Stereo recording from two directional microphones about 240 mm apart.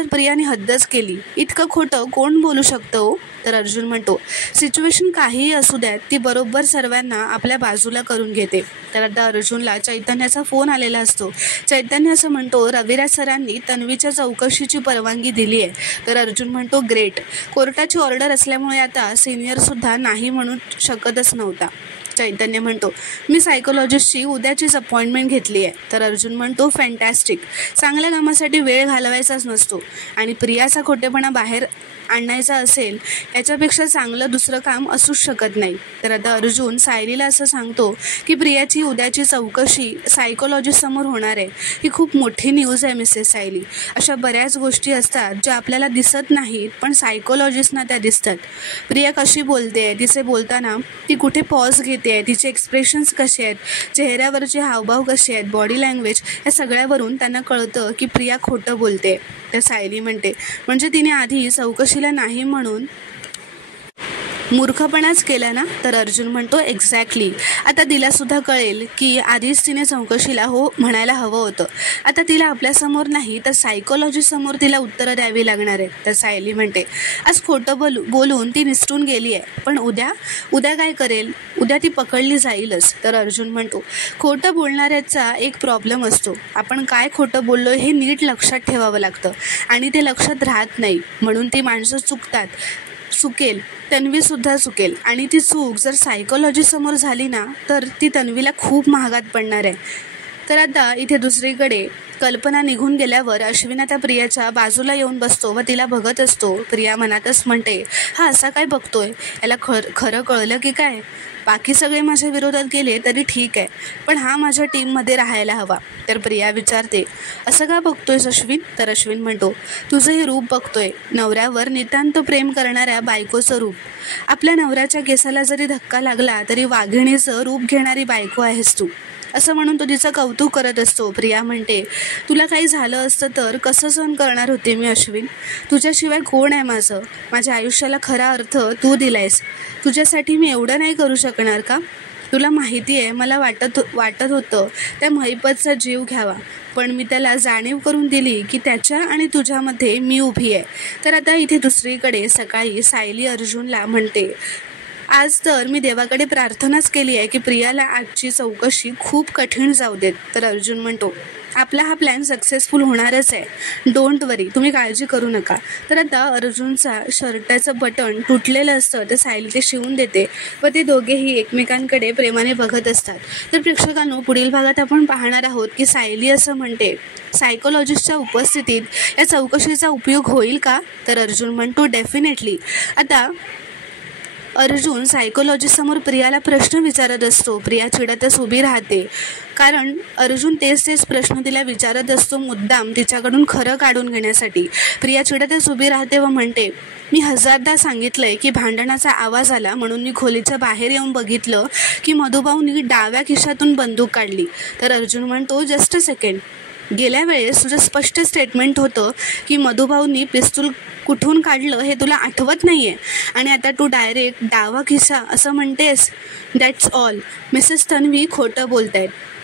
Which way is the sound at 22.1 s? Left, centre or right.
Right.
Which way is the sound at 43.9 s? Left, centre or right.
Right.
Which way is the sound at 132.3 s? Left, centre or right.
Right.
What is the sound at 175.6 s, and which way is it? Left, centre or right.
A woman's voice, right.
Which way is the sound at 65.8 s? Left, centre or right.
Right.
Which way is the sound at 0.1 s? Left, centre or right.
Right.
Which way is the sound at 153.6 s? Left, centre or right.
Right.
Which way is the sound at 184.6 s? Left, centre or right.
Right.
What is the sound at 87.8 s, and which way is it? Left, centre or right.
A woman's voice, right.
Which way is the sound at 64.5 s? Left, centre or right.
Right.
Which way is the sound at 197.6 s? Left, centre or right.
Right.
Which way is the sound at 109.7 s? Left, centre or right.
Right.